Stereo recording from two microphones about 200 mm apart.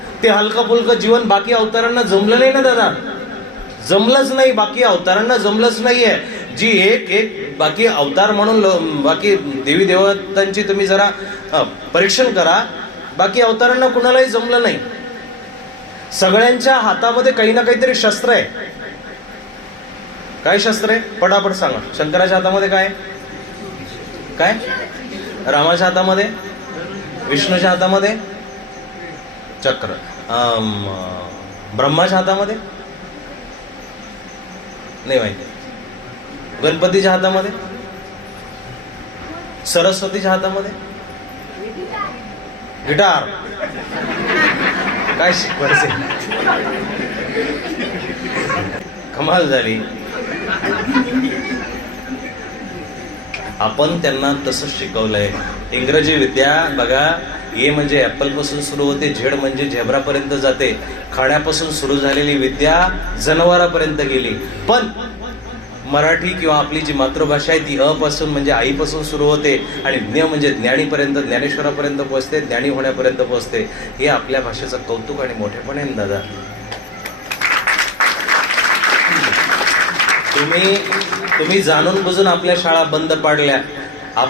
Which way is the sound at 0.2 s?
15° left (ahead or behind).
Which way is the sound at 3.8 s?
15° left (ahead or behind).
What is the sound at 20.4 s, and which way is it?
A man's voice, 15° left (ahead or behind).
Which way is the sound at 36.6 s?
15° left (ahead or behind).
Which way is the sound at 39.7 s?
15° left (ahead or behind).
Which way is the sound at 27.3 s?
15° left (ahead or behind).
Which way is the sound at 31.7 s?
15° left (ahead or behind).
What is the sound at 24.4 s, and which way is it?
A man's voice, 15° left (ahead or behind).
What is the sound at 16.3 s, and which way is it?
A man's voice, 15° left (ahead or behind).